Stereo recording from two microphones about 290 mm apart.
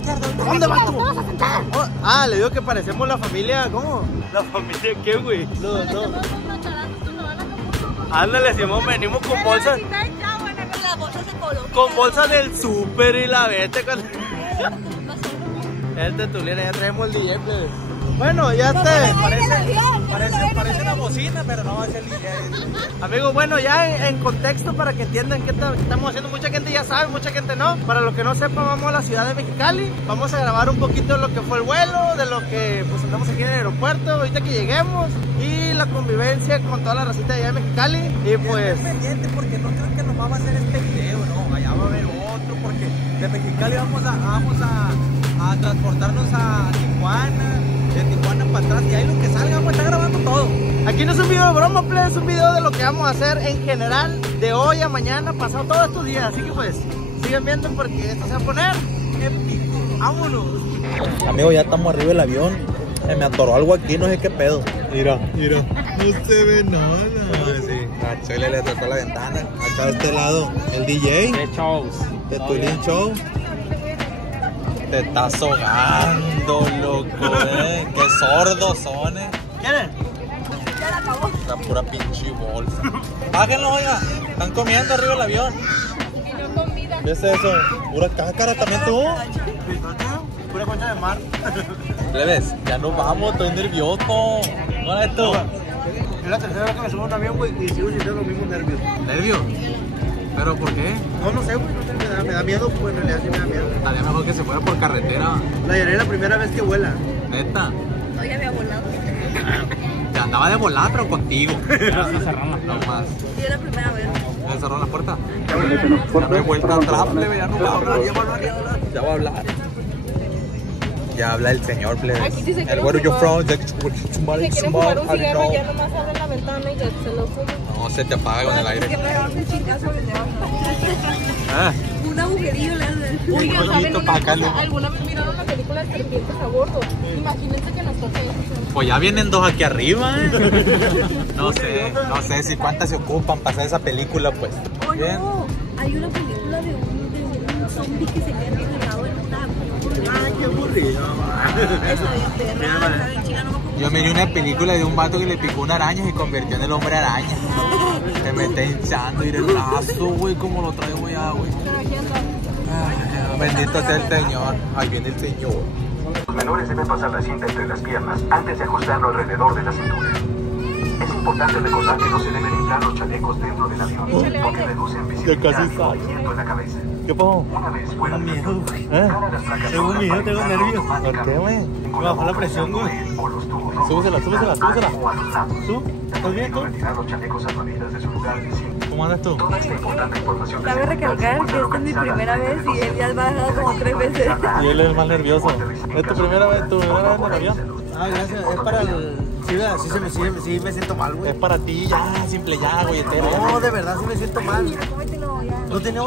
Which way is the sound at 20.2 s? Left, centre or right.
Centre.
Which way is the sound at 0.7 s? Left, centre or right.
Right.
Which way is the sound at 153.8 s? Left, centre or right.
Centre.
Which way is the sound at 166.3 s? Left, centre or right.
Centre.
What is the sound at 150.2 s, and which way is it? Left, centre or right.
Speech, centre.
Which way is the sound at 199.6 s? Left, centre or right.
Centre.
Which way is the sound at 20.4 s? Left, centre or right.
Right.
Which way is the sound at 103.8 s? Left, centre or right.
Centre.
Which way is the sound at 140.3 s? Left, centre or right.
Centre.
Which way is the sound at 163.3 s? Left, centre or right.
Centre.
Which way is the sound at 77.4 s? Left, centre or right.
Right.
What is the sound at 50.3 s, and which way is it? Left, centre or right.
Speech, centre.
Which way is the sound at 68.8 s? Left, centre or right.
Centre.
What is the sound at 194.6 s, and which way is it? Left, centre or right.
Speech, centre.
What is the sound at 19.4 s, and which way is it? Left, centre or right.
Speech, right.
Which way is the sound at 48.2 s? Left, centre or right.
Centre.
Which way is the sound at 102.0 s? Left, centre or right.
Centre.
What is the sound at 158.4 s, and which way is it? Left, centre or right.
Speech, centre.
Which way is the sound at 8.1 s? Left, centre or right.
Centre.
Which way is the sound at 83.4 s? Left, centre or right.
Right.